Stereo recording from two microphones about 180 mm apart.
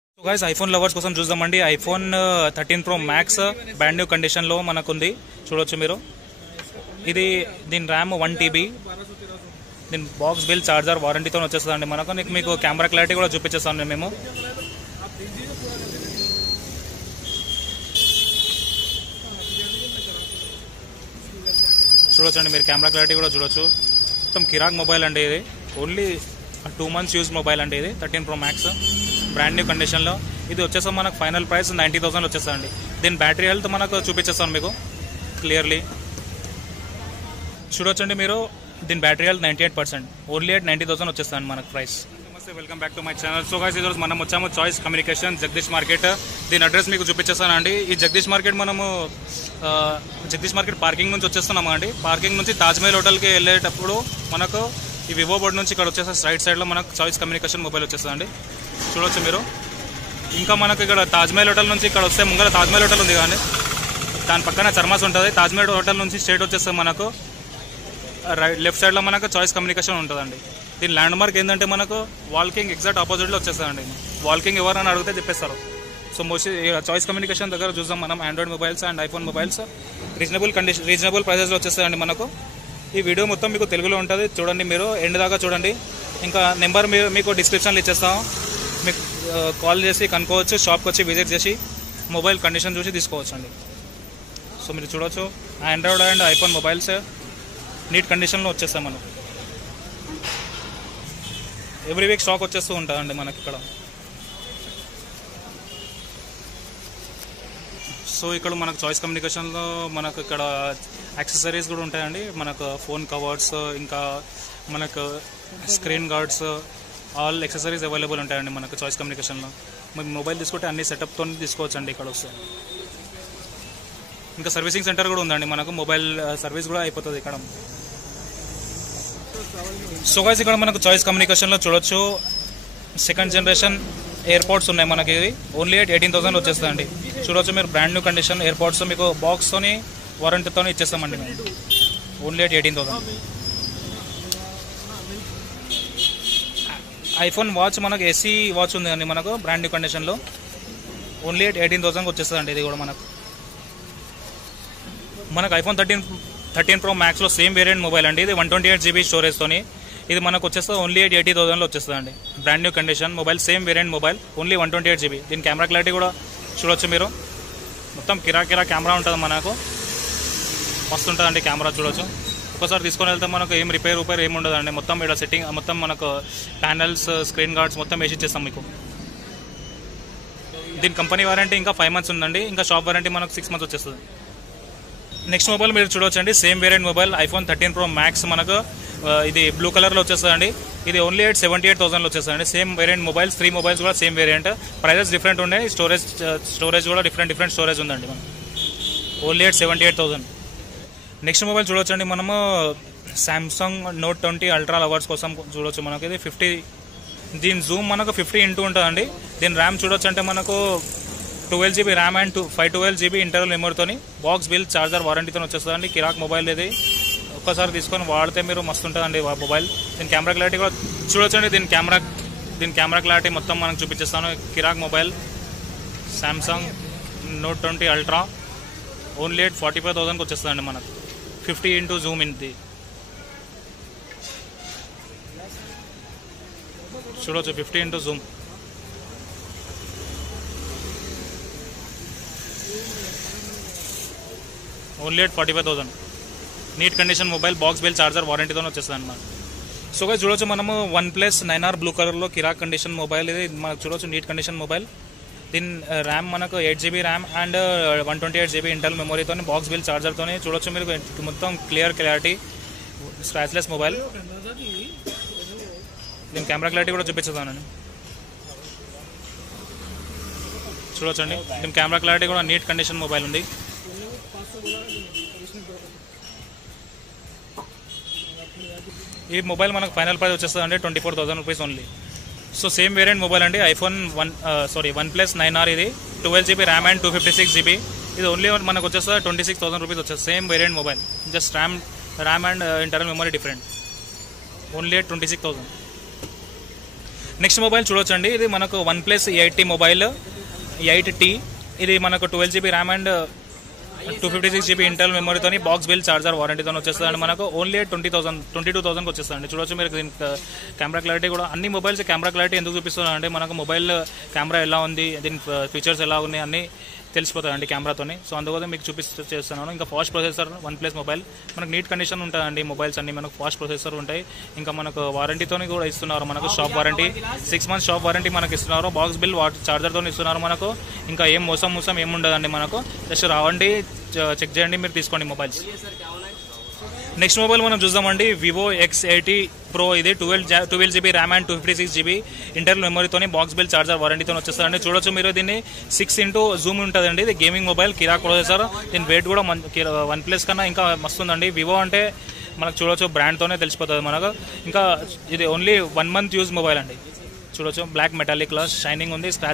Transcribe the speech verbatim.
So guys iPhone lovers కోసం చూద్దామండి. IPhone thirteen pro max brand new condition లో మనకుంది, చూడొచ్చు మీరు. ఇది దీని ర్యామ్ వన్ టీబీ, దీని బాక్స్ బిల్ చార్జర్ వారంటీతో వచ్చేస్తుందండి మనకు. మీకు కెమెరా క్లారిటీ కూడా చూపించేస్తాను మేము. చూడొచ్చండి మీరు, కెమెరా క్లారిటీ కూడా చూడొచ్చు. మొత్తం కిరాక్ మొబైల్ అండి ఇది. Only two months use mobile అండి ఇది, thirteen pro max brand new కండిషన్లో. ఇది వచ్చేసాం మనకు ఫైనల్ ప్రైస్ నైంటీ థౌసండ్ వచ్చేస్తుందండి. దీని బ్యాటరీ హెల్త్ మనకు చూపించేస్తాను మీకు క్లియర్లీ. చూడొచ్చండి మీరు, దీని battery health ninety eight percent only at ninety thousand వచ్చేస్తాను మనకు ప్రైస్. నమస్తే, welcome back to my channel. So guys ఈరోజు మనం వచ్చాము చాయిస్ కమ్యూనికేషన్ జగదీష్ మార్కెట్. దీని అడ్రస్ మీకు చూపించేస్తాను అండి. ఈ జగదీష్ మార్కెట్ మనము జగదీష్ మార్కెట్ పార్కింగ్ నుంచి వచ్చేస్తున్నాము అండి. పార్కింగ్ నుంచి తాజ్మహల్ హోటల్కి వెళ్ళేటప్పుడు మనకు ఈ వివో బోర్డు నుంచి ఇక్కడ వచ్చేసి రైట్ సైడ్లో మనకు చాయిస్ కమ్యూనికేషన్ మొబైల్ వచ్చేస్తుందండి, చూడొచ్చు మీరు. ఇంకా మనకు ఇక్కడ తాజ్మహల్ హోటల్ నుంచి ఇక్కడ వస్తే ముంగల తాజ్మహల్ హోటల్ ఉంది కానీ దాని పక్కన చర్మాస్ ఉంటుంది. తాజ్మహల్ హోటల్ నుంచి స్ట్రేట్ వచ్చేస్తే మనకు రైట్ లెఫ్ట్ సైడ్లో మనకు చాయిస్ కమ్యూనికేషన్ ఉంటుందండి. దీని ల్యాండ్ మార్క్ ఏంటంటే మనకు వాల్కింగ్ ఎగ్జాక్ట్ ఆపోజిట్లో వచ్చేస్తుందండి. వాల్కింగ్ ఎవరైనా అడిగితే చెప్పేస్తారు. సో మోస్ట్లీ చాయిస్ కమ్యూనికేషన్ దగ్గర చూసాం మనం Android mobiles and iPhone mobiles reasonable condition reasonable ప్రైసెస్లో వచ్చేస్తాయండి మనకు. ఈ వీడియో మొత్తం మీకు తెలుగులో ఉంటుంది, చూడండి మీరు ఎండ్ దాకా చూడండి. ఇంకా నెంబర్ మీరు మీకు డిస్క్రిప్షన్లో ఇచ్చేస్తాం, మీకు కాల్ చేసి కనుక్కోవచ్చు. షాప్కి వచ్చి విజిట్ చేసి మొబైల్ కండిషన్ చూసి తీసుకోవచ్చు అండి. సో మీరు చూడవచ్చు Android and iPhone mobiles neat కండిషన్లో వచ్చేస్తాం మనం. ఎవ్రీ వీక్ స్టాక్ వచ్చేస్తూ ఉంటుందండి మనకి ఇక్కడ. సో ఇక్కడ మనకు చాయిస్ కమ్యూనికేషన్లో మనకు ఇక్కడ యాక్సెసరీస్ కూడా ఉంటాయండి. మనకు ఫోన్ కవర్స్, ఇంకా మనకు screen guards, all accessories available ఉంటాయండి మనకు చాయిస్ కమ్యూనికేషన్లో. మీకు మొబైల్ తీసుకుంటే అన్ని సెటప్తో తీసుకోవచ్చు అండి ఇక్కడ వస్తే. ఇంకా సర్వీసింగ్ సెంటర్ కూడా ఉందండి మనకు, మొబైల్ సర్వీస్ కూడా అయిపోతుంది ఇక్కడ. సో గైస్ ఇక్కడ మనకు చాయిస్ కమ్యూనికేషన్లో చూడొచ్చు సెకండ్ జనరేషన్ ఎయిర్పోర్ట్స్ ఉన్నాయి మనకి. ఓన్లీ ఎట్ ఎయిటీన్ థౌసండ్ వచ్చేస్తుందండి, చూడొచ్చు మీరు. బ్రాండ్ న్యూ కండిషన్ ఎయిర్పోర్ట్స్ మీకు బాక్స్తోని వారంటీతో ఇచ్చేస్తామండి మేము. Only at eighteen thousand. IPhone watch మనకు ఏసీ వాచ్ ఉంది అండి మనకు బ్రాండ్ న్యూ కండిషన్లో. ఓన్లీ ఎట్ ఎయిటీన్ థౌసండ్ వచ్చేస్తుందండి ఇది కూడా మనకు. మనకు iPhone thirteen thirteen pro మ్యాక్స్లో same variant mobile అండి ఇది. వన్ ట్వంటీ ఎయిట్ జీబీ స్టోరేజ్తోని ఇది మనకు వచ్చేస్తే ఓన్లీ ఎయిట్ ఎయిటీ థౌసండ్లో వచ్చేస్తుందండి. Brand new condition mobile, same variant mobile, only one twenty eight GB. దీని కెమెరా క్లారిటీ కూడా చూడొచ్చు మీరు. మొత్తం కిరా కిరా కెమెరా ఉంటుంది మనకు, మస్తు ఉంటుందండి కెమెరా, చూడొచ్చు. ఒకసారి తీసుకొని వెళ్తే మనకు ఏం రిపేర్ రిపేర్ ఏమి ఉండదండి. మొత్తం ఇక్కడ సెట్టింగ్ మొత్తం మనకు ప్యానల్స్, స్క్రీన్ గార్డ్స్ మొత్తం వేసి ఇచ్చేస్తాం మీకు. దీని కంపెనీ వారంటీ ఇంకా ఫైవ్ మంత్స్ ఉందండి. ఇంకా షాప్ వారంటీ మనకు సిక్స్ మంత్స్ వచ్చేస్తుంది. నెక్స్ట్ మొబైల్ మీరు చూడొచ్చండి, same variant mobile iPhone thirteen pro max మనకు ఇది బ్లూ కలర్ లో వచ్చేస్తుందండి. ఇది only eight seventy eight thousand లో వచ్చేస్తుందండి. Same variant mobiles, three mobiles కూడా సేమ్ వేరియంట్, ప్రైజెస్ డిఫరెంట్ ఉన్నాయి. స్టోరేజ్ స్టోరేజ్ కూడా డిఫరెంట్ డిఫరెంట్ స్టోరేజ్ ఉందండి. మనం only eight seventy eight thousand. Next mobile చూడొచ్చండి, మనము Samsung note twenty ultra lovers కోసం చూడొచ్చు. మనకి ఇది ఫిఫ్టీ, దీని జూమ్ మనకు ఫిఫ్టీ ఇంటూ ఉంటుందండి. దీని ర్యామ్ చూడొచ్చు అంటే మనకు twelve GB RAM and two five twelve GB internal మెమరీతోని box bill charger వారంటీతో వచ్చేస్తుందండి. కిరాక్ మొబైల్ ఇది, ఒక్కసారి తీసుకొని వాడితే మీరు మస్తు ఉంటుందండి మొబైల్. దీని కెమెరా క్లారిటీ కూడా చూడొచ్చండి. దీని కెమెరా దీని కెమెరా క్లారిటీ మొత్తం మనకు చూపించేస్తాను. కిరాక్ mobile Samsung note twenty ultra only eight forty five థౌసండ్కి వచ్చేస్తుందండి మనకు. ఫిఫ్టీ ఇంటూ జూమ్ ఇంది చూడవచ్చు, fifty into Zoom. Only eight forty five thousand. Neat condition mobile, box bill charger వారంటీతో వచ్చేస్తుంది అన్నమాట. సో గా చూడొచ్చు మనము one plus nine or blue కలర్లో కిరాక్ కండిషన్ మొబైల్ ఇది మనకు చూడొచ్చు. Neat condition mobile. దీని ర్యామ్ మనకు eight GB RAM and one twenty eight GB internal మెమరీతో box bill చార్జర్తో చూడొచ్చు మీరు. మొత్తం క్లియర్ క్లారిటీ, స్క్రాచ్లెస్ మొబైల్. దీని కెమెరా క్లారిటీ కూడా చూపించుతానండి, చూడొచ్చండి. దీని కెమెరా క్లారిటీ కూడా నీట్ కండిషన్ మొబైల్ ఉంది. ఈ మొబైల్ మనకు ఫైనల్ ప్రైస్ వచ్చేస్తుందండి twenty four thousand rupees only. So same variant mobile అండి, iPhone one sorry one plus nine are ఇది twelve GB RAM and two fifty six GB. ఇది only మనకు వచ్చేస్తుంది twenty six thousand rupees వచ్చేస్తుంది. Same variant mobile, just RAM RAM and internal memory different. Only twenty six thousand. Next mobile చూడొచ్చండి, ఇది మనకు one plus eight tea mobile eight tea. ఇది మనకు twelve GB RAM and two fifty six GB internal మెమరీతో box bill charger వారంటీతో వచ్చేస్తుంది మనకు. Only twenty thousand twenty two థౌసండ్కి వచ్చేస్తుంది. చూడొచ్చు మీరు. దీని కెమెరా క్లారిటీ కూడా అన్ని మొబైల్స్ కెమెరా క్లారిటీ ఎందుకు చూపిస్తున్నాను అంటే మనకు మొబైల్ కెమెరా ఎలా ఉంది, దీని ఫీచర్స్ ఎలా ఉన్నాయి అన్నీ తెలిసిపోతాయండి కెమెరాతోని. సో అందుకోసం మీకు చూపిస్తూ చేస్తున్నాను. ఇంకా fast processor one plus mobile మనకు నీట్ కండిషన్ ఉంటుందండి. మొబైల్స్ అన్ని మనకు ఫాస్ట్ ప్రొసెసర్ ఉంటాయి. ఇంకా మనకు వారంటీతో కూడా ఇస్తున్నారు మనకు. Shop warranty six months shop warranty మనకు ఇస్తున్నారు. బాక్స్ బిల్ చార్జర్తో ఇస్తున్నారు మనకు. ఇంకా ఏం మోసం మోసం ఏమి ఉండదండి మనకు. జస్ట్ రావండి, చెక్ చేయండి, మీరు తీసుకోండి మొబైల్స్. నెక్స్ట్ మొబైల్ మనం చూద్దామండి, వివో ఎక్స్ ఎయిటీ ప్రో. ఇది twelve twelve GB RAM and two fifty six GB internal మెమరీతోని box bill charger వారంటీతో వచ్చేస్తారండి. చూడొచ్చు మీరు. దీన్ని సిక్స్ ఇంటూ జూమ్ ఉంటుందండి. ఇది గేమింగ్ మొబైల్, కిరాక్ ప్రొసెసర్. దీని వెయిట్ కూడా వన్ ప్లస్ కన్నా ఇంకా మస్తుందండి. వివో అంటే మనకు చూడొచ్చు బ్రాండ్తోనే తెలిసిపోతుంది మనకు. ఇంకా ఇది only one month use mobile అండి. చూడొచ్చు బ్లాక్ మెటాలిక్ గ్లాస్ షైనింగ్ ఉంది. స్క్రాచ్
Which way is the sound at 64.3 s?
Centre (ahead or behind).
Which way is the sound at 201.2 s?
Centre (ahead or behind).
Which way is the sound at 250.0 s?
Centre (ahead or behind).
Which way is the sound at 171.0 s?
5° left (ahead or behind).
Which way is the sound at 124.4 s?
Centre (ahead or behind).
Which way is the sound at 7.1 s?
Centre (ahead or behind).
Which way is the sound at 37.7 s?
5° left (ahead or behind).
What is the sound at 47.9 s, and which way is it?
Speech, 10° left (ahead or behind).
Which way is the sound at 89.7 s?
5° left (ahead or behind).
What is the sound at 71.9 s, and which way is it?
Speech, 10° left (ahead or behind).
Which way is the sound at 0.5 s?
Centre (ahead or behind).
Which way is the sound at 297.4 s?
5° left (ahead or behind).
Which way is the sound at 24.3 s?
5° left (ahead or behind).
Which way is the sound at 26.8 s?
Centre (ahead or behind).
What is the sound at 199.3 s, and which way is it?
Speech, 5° left (ahead or behind).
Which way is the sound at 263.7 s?
5° left (ahead or behind).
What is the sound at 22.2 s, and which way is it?
Speech, 5° left (ahead or behind).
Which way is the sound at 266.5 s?
Centre (ahead or behind).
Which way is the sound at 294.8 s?
5° left (ahead or behind).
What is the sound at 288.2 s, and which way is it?
Speech, 5° left (ahead or behind).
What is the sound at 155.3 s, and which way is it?
Speech, 5° left (ahead or behind).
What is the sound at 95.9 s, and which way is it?
Speech, 15° left (ahead or behind).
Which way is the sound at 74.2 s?
Centre (ahead or behind).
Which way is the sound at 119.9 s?
Centre (ahead or behind).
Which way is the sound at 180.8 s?
5° left (ahead or behind).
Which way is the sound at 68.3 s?
5° left (ahead or behind).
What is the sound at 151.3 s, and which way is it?
Speech, 5° left (ahead or behind).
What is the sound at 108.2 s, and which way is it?
Speech, 5° left (ahead or behind).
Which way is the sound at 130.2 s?
5° left (ahead or behind).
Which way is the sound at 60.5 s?
5° left (ahead or behind).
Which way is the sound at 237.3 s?
Centre (ahead or behind).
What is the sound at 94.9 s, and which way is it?
Speech, 5° left (ahead or behind).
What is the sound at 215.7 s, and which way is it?
Speech, centre (ahead or behind).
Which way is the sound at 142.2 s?
Centre (ahead or behind).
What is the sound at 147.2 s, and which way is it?
Speech, 5° left (ahead or behind).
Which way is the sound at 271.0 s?
5° left (ahead or behind).